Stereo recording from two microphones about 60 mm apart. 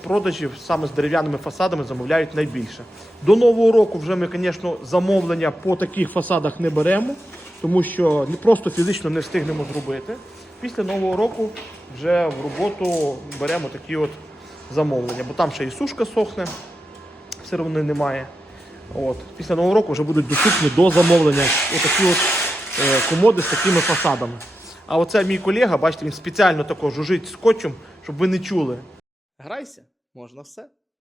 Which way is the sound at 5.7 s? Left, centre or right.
Left.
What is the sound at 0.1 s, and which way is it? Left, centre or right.
Speech, centre.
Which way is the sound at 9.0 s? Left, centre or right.
Centre.